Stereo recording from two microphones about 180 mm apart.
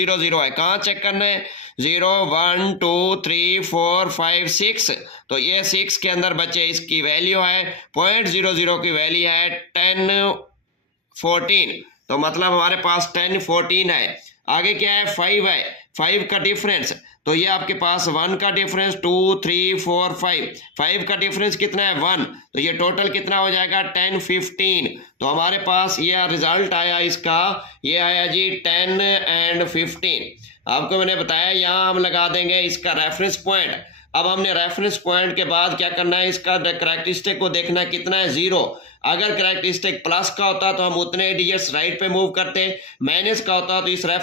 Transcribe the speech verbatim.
Zero zero है, कहाँ check करना है, zero one two three four five six, तो ये सिक्स के अंदर बच्चे इसकी वैल्यू है पॉइंट जीरो जीरो की वैल्यू है टेन फोर्टीन, तो मतलब हमारे पास टेन फोर्टीन है। आगे क्या है, फाइव है, फाइव का डिफरेंस, तो ये आपके पास वन का difference, to three four five, five का डिफरेंस कितना है, वन, तो ये टोटल कितना हो जाएगा, टेन फिफ्टीन। तो हमारे पास ये रिजल्ट आया इसका, ये आया जी टेन एंड फिफ्टीन। आपको मैंने बताया यहाँ हम लगा देंगे इसका रेफरेंस पॉइंट। अब हमने रेफरेंस पॉइंट के बाद क्या करना है, इसका कैरेक्टरिस्टिक को देखना कितना है, जीरो। अगर कैरेक्टरिस्टिक प्लस का होता तो हम उतने डिजिट्स राइट पे मूव करते, माइनस का होता तो इस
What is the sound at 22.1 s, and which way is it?
A man's voice, 40° left (ahead or behind).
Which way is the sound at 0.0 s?
35° left (ahead or behind).